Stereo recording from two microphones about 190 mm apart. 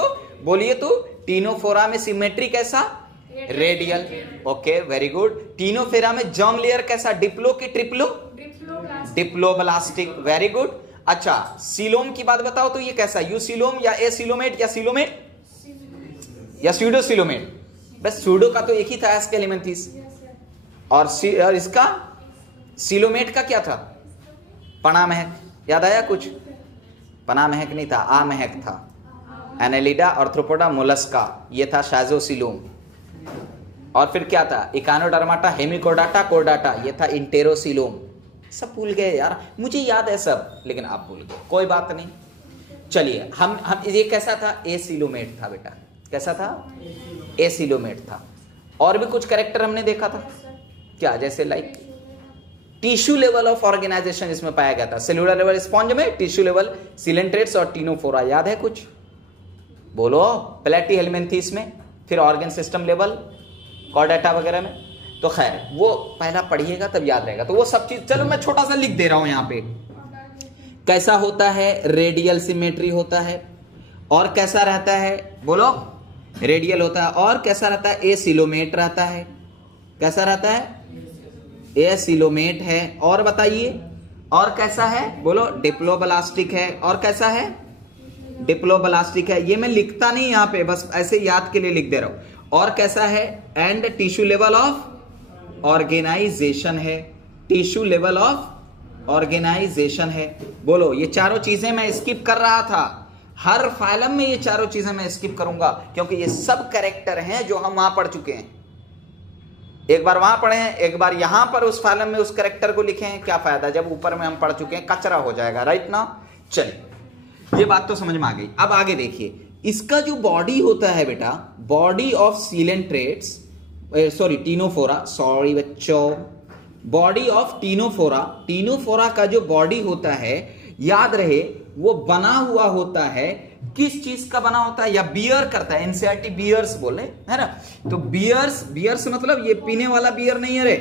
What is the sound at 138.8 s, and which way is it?
A man's voice, 65° right (ahead or behind).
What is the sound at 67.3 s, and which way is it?
Speech, 45° right (ahead or behind).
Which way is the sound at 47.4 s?
50° right (ahead or behind).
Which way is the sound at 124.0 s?
55° right (ahead or behind).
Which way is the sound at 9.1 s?
45° right (ahead or behind).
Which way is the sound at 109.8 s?
45° right (ahead or behind).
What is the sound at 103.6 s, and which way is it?
Speech, 70° right (ahead or behind).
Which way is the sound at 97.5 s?
50° right (ahead or behind).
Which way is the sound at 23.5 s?
50° right (ahead or behind).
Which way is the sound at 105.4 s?
45° right (ahead or behind).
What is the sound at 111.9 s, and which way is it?
Speech, 50° right (ahead or behind).